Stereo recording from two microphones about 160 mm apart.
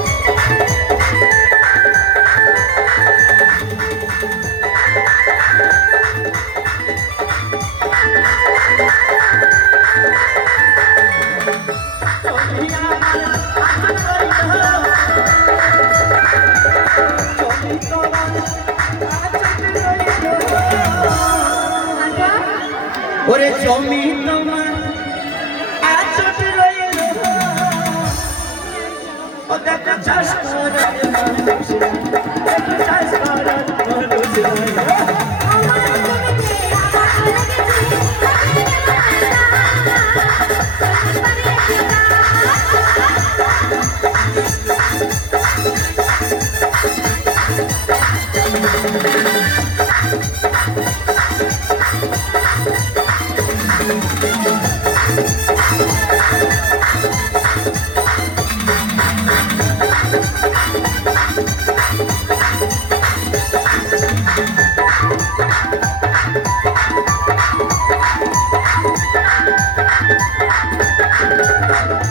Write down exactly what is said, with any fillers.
ওরে জমি তোমার আচট রইল ও দেখো চাষ করার মানুষ দেখো চাষ করার মানুষ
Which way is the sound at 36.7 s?
40° left (ahead or behind).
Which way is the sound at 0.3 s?
35° left (ahead or behind).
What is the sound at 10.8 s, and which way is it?
Music, 30° left (ahead or behind).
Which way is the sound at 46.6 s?
30° left (ahead or behind).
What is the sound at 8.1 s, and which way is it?
Music, 35° left (ahead or behind).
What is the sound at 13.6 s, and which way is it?
Music, 30° left (ahead or behind).